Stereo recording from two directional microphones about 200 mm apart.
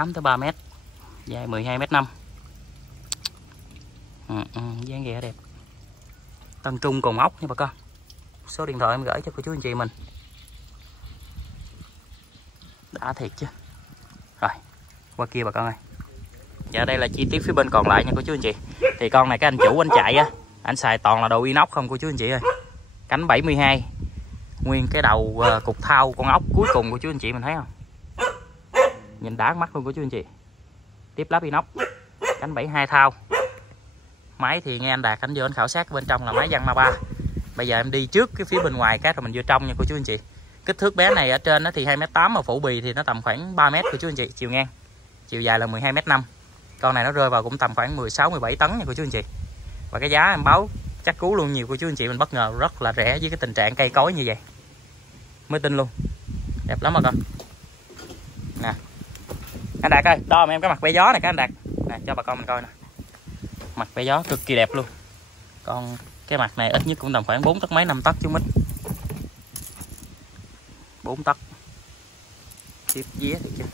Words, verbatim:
tám tới ba mét, dài mười hai mét năm. Ừ, ừ, dáng ghẹ đẹp. Tân trung cùng ốc nha bà con. Số điện thoại em gửi cho cô chú anh chị mình. Đã thiệt chứ. Rồi, qua kia bà con ơi. Dạ đây là chi tiết phía bên còn lại nha cô chú anh chị. Thì con này cái anh chủ anh chạy á, anh xài toàn là đồ inox không cô chú anh chị ơi. Cánh bảy mươi hai. Nguyên cái đầu uh, cục thau con ốc cuối cùng của chú anh chị mình thấy không? Nhìn đá mắt luôn của chú anh chị. Tiếp lắp inox. Cánh bảy mươi hai thau. Máy thì nghe anh Đạt anh vô anh khảo sát bên trong là máy Yanmar ba. Bây giờ em đi trước cái phía bên ngoài cái rồi mình vô trong nha cô chú anh chị. Kích thước bé này ở trên nó thì hai mét tám mà phủ bì thì nó tầm khoảng ba mét của chú anh chị, chiều ngang. Chiều dài là mười hai mét năm. Con này nó rơi vào cũng tầm khoảng mười sáu mười bảy tấn nha cô chú anh chị. Và cái giá em báo chắc cú luôn, nhiều cô chú anh chị mình bất ngờ rất là rẻ với cái tình trạng cây cối như vậy. Mới tin luôn. Đẹp lắm bà con. Nè. Anh Đạt ơi, đo em cái mặt bẻ gió này các anh Đạt. Nè cho bà con mình coi nè. Mặt bẻ gió cực kỳ đẹp luôn. Còn cái mặt này ít nhất cũng tầm khoảng bốn tấc mấy năm tấc chú Mít. bốn tấc. Tiếp vía thì chứ.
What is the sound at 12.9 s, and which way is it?
Speech, centre (ahead or behind).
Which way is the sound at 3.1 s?
5° left (ahead or behind).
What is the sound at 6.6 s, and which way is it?
Speech, 15° right (ahead or behind).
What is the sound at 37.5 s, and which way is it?
Speech, 15° right (ahead or behind).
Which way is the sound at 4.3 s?
5° left (ahead or behind).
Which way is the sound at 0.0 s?
Centre (ahead or behind).